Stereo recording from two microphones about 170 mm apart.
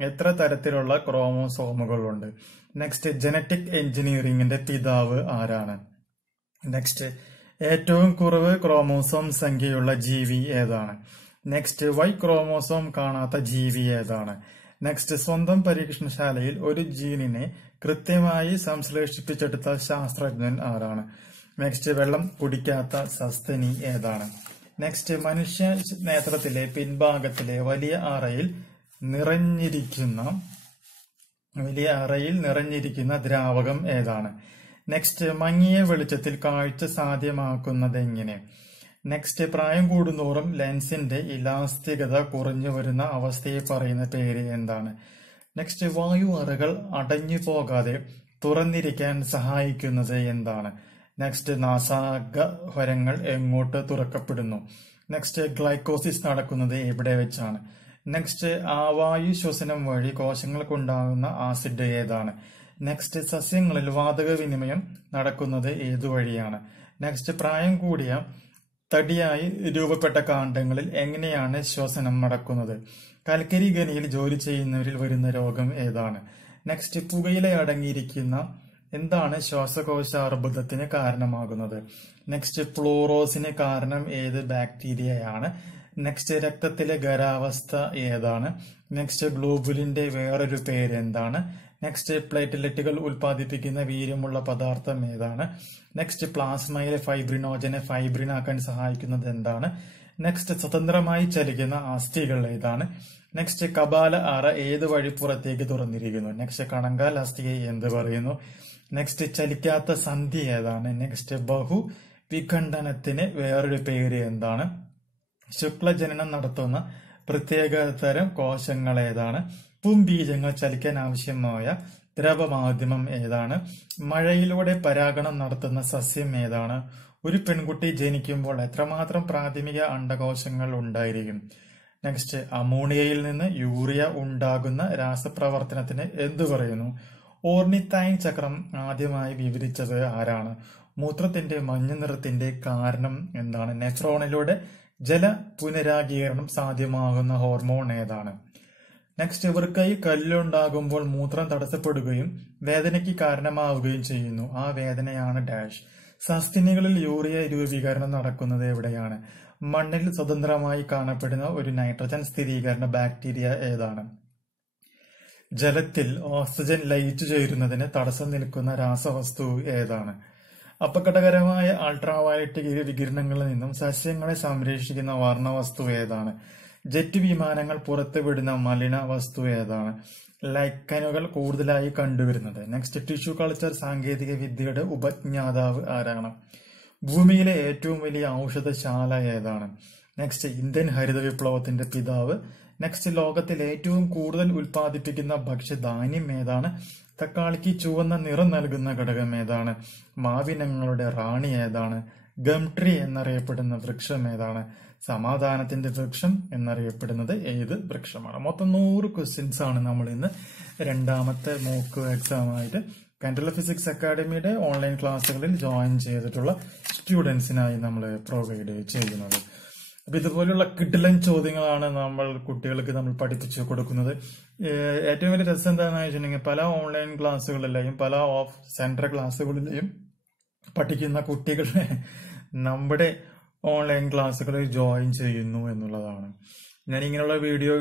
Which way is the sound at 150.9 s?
20° right (ahead or behind).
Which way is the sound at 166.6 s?
20° right (ahead or behind).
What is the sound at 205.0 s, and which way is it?
Speech, 15° right (ahead or behind).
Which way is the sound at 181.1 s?
15° right (ahead or behind).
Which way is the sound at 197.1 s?
15° right (ahead or behind).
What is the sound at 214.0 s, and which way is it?
Speech, 15° right (ahead or behind).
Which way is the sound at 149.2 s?
20° right (ahead or behind).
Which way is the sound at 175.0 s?
20° right (ahead or behind).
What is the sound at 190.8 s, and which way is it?
Speech, 15° right (ahead or behind).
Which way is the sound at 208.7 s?
15° right (ahead or behind).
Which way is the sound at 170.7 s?
15° right (ahead or behind).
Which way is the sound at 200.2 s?
15° right (ahead or behind).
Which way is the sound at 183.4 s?
15° right (ahead or behind).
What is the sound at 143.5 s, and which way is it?
A man's voice, 20° right (ahead or behind).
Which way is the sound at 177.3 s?
15° right (ahead or behind).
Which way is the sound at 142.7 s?
15° right (ahead or behind).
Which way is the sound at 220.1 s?
15° right (ahead or behind).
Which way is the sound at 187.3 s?
15° right (ahead or behind).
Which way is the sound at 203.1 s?
20° right (ahead or behind).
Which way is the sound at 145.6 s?
20° right (ahead or behind).